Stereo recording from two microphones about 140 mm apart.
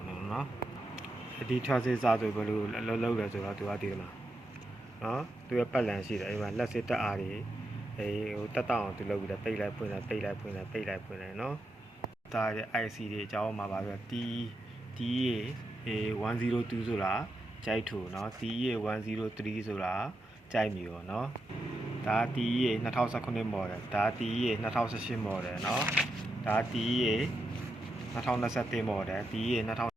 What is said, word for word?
နော်ဒီထားစေးစားဆိုဘယ်လိုလှုပ်လှုပ်လဲဆိုတော့သူကတည်လားနော်သူရဲ့ပတ်လန်ရှိတယ်အဲ့မှာလက်စစ်တက်အားတွေအေးဟိုတက်တောင်သူလုပ်ပြီးတော့ပိတ်လိုက်ဖွင့်လိုက်ပိတ်လိုက်ဖွင့်လိုက်ပိတ်လိုက်ဖွင့်လိုက်နော်ဒါရဲ့ I C တွေအကြောင်းမှာပါပြီးတော့ T T A one zero two ဆိုတာကြိုက်ထူနော် T A one zero three ဆိုတာကြိုက်မီရောနော်ဒါ T A two thousand nineteen မော်ဒယ်ဒါ T A two thousand eighteenမော်ဒယ်နော်ဒါ T A two thousand twenty-oneမော်ဒယ် T A two thousand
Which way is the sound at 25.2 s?
5° left (ahead or behind).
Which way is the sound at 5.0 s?
Centre (ahead or behind).